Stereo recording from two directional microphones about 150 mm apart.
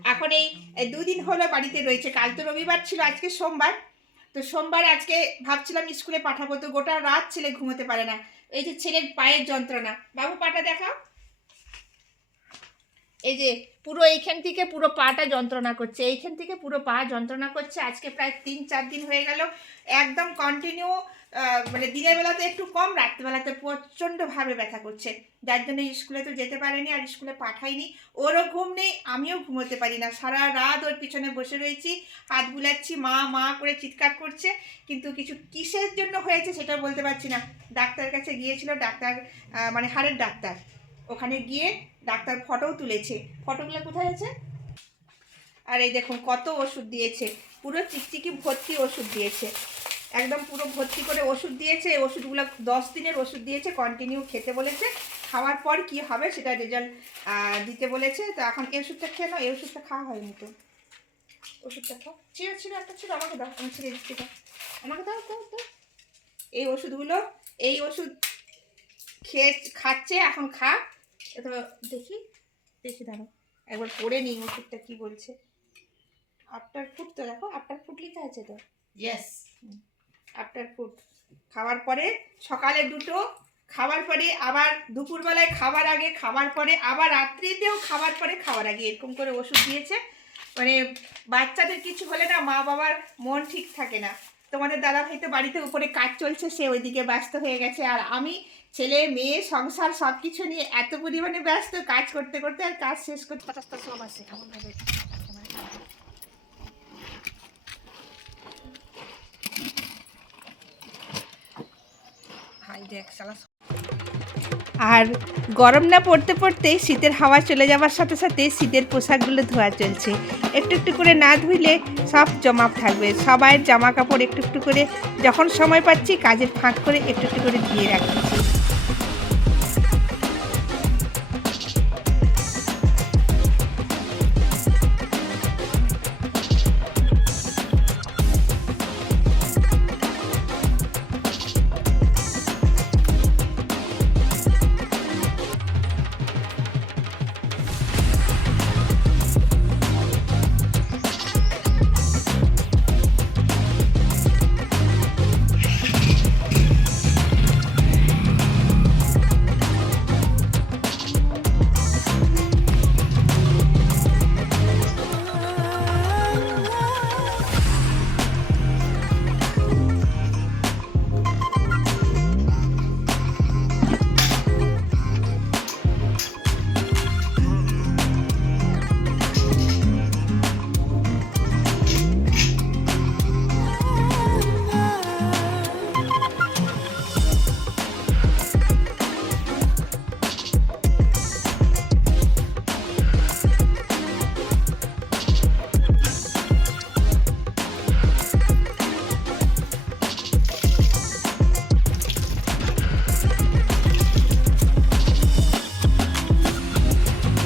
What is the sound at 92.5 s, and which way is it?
Speech, 40° right (ahead or behind).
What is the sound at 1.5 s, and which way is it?
A woman's voice, 35° right (ahead or behind).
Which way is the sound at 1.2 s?
25° right (ahead or behind).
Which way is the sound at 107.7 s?
90° left.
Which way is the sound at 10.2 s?
60° left (ahead or behind).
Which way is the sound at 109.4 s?
30° left (ahead or behind).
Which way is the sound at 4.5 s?
40° right (ahead or behind).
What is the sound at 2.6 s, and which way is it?
Speech, 20° right (ahead or behind).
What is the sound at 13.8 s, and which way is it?
A woman's voice, 5° left (ahead or behind).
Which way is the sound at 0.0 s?
35° left (ahead or behind).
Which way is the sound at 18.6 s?
25° right (ahead or behind).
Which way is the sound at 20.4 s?
25° right (ahead or behind).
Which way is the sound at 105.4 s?
10° left (ahead or behind).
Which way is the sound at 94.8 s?
30° right (ahead or behind).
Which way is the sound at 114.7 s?
10° left (ahead or behind).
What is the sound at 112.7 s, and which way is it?
Speech, 10° right (ahead or behind).